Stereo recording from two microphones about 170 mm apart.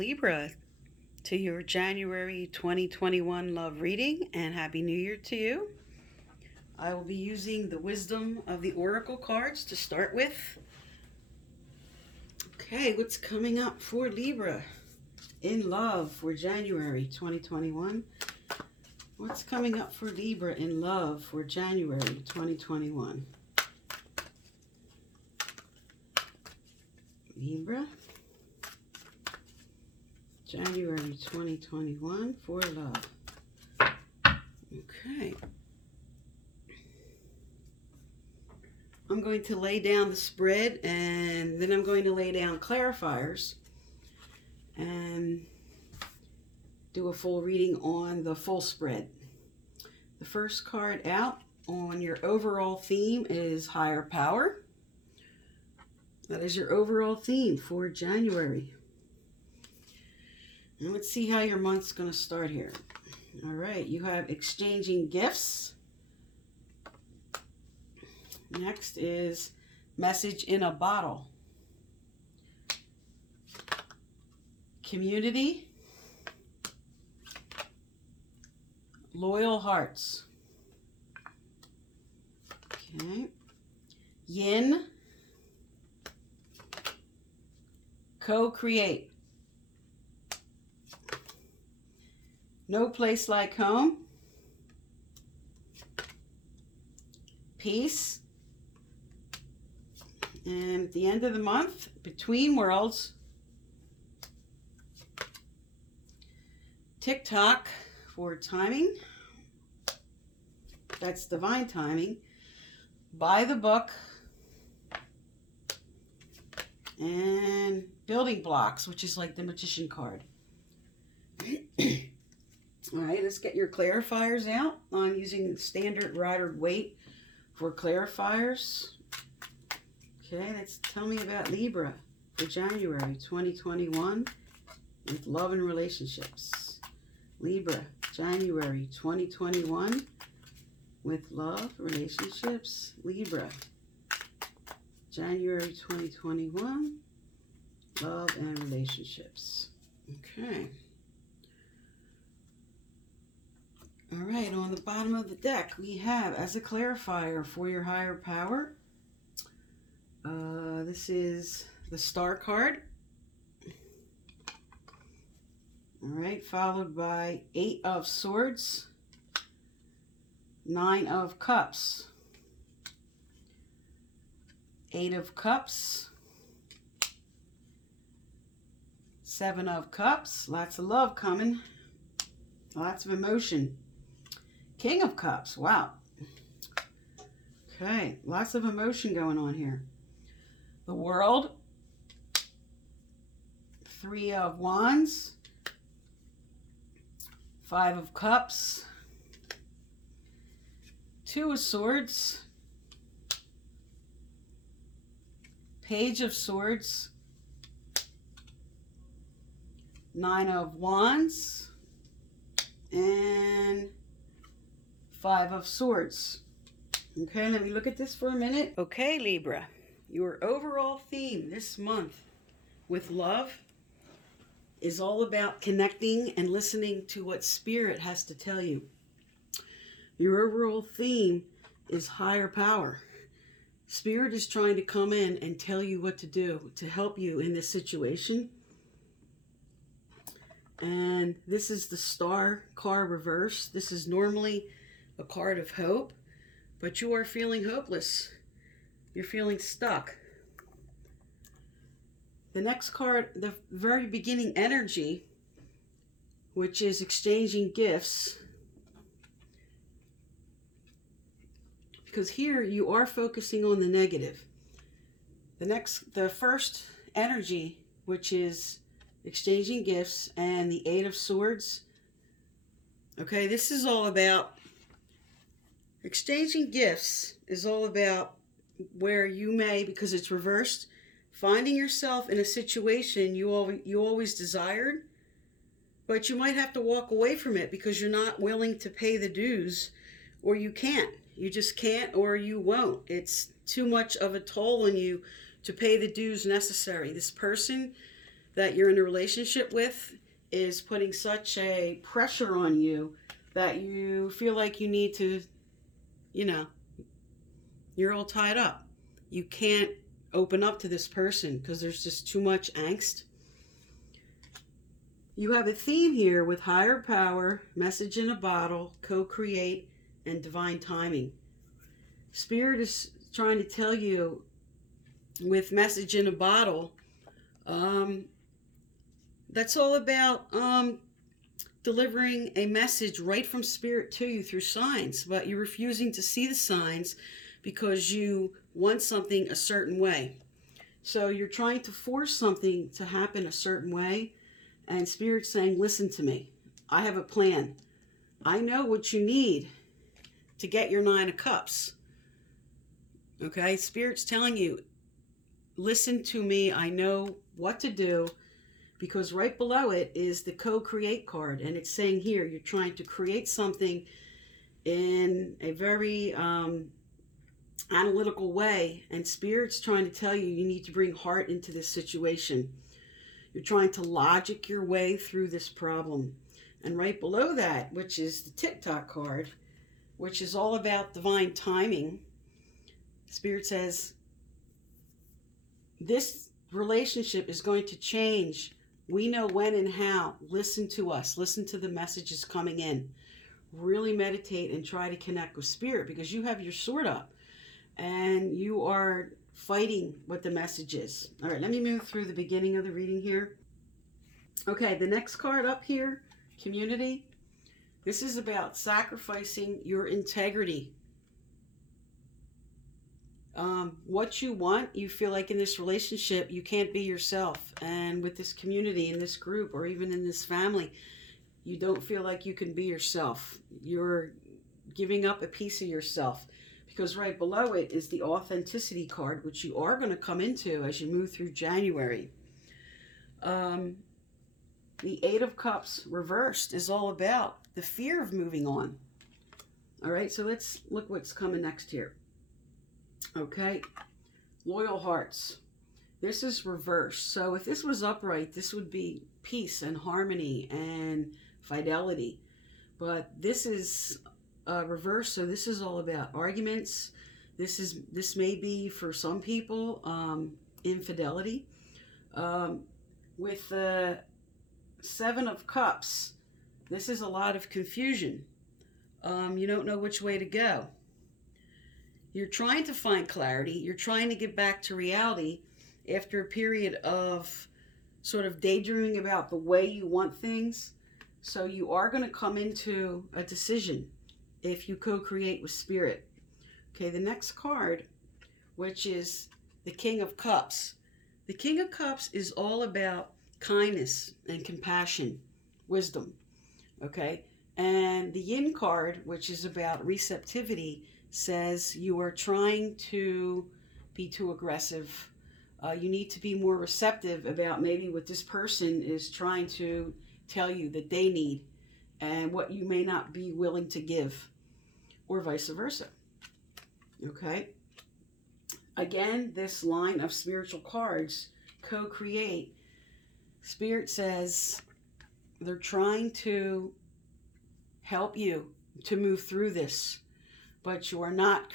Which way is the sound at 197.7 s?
30° left (ahead or behind).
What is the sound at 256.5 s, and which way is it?
Speech, 35° left (ahead or behind).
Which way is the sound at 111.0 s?
35° left (ahead or behind).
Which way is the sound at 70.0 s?
35° left (ahead or behind).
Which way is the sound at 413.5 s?
40° left (ahead or behind).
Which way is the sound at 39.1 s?
35° left (ahead or behind).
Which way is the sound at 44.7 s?
30° left (ahead or behind).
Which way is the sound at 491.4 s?
60° left (ahead or behind).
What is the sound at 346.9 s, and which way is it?
Speech, 35° left (ahead or behind).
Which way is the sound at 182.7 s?
30° left (ahead or behind).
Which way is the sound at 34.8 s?
50° left (ahead or behind).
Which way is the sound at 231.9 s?
30° left (ahead or behind).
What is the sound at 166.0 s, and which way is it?
Speech, 30° left (ahead or behind).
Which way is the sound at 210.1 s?
30° left (ahead or behind).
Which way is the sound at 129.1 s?
10° left (ahead or behind).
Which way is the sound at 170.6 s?
30° left (ahead or behind).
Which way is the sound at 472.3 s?
55° left (ahead or behind).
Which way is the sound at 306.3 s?
50° left (ahead or behind).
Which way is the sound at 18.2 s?
15° left (ahead or behind).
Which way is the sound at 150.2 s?
45° left (ahead or behind).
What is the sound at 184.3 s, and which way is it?
Clicking, 30° left (ahead or behind).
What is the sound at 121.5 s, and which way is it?
Cough, 30° left (ahead or behind).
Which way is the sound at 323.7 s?
35° left (ahead or behind).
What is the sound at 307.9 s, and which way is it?
Speech, 50° left (ahead or behind).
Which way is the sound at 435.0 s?
30° left (ahead or behind).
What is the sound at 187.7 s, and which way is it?
Speech, 30° left (ahead or behind).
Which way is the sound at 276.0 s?
55° left (ahead or behind).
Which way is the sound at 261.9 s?
40° left (ahead or behind).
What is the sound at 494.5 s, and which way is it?
Speech, 45° left (ahead or behind).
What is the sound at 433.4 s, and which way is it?
Speech, 65° left (ahead or behind).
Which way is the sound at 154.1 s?
35° left (ahead or behind).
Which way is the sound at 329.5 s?
55° left (ahead or behind).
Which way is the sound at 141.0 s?
30° left (ahead or behind).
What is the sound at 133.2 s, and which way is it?
Speech, 30° left (ahead or behind).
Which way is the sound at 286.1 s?
55° left (ahead or behind).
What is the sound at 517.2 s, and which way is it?
Speech, 35° left (ahead or behind).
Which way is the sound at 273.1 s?
45° left (ahead or behind).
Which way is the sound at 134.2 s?
10° left (ahead or behind).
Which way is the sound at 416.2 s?
40° left (ahead or behind).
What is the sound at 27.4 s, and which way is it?
Speech, 30° left (ahead or behind).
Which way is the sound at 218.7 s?
5° left (ahead or behind).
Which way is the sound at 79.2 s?
35° left (ahead or behind).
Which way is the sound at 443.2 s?
30° left (ahead or behind).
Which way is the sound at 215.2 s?
30° left (ahead or behind).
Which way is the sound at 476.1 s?
55° left (ahead or behind).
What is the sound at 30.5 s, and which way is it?
Speech, 30° left (ahead or behind).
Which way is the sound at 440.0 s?
30° left (ahead or behind).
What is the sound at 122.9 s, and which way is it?
Speech, 30° left (ahead or behind).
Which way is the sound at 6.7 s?
25° left (ahead or behind).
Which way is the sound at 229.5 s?
35° left (ahead or behind).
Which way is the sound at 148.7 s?
30° left (ahead or behind).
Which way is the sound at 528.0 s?
35° left (ahead or behind).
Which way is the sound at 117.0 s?
30° left (ahead or behind).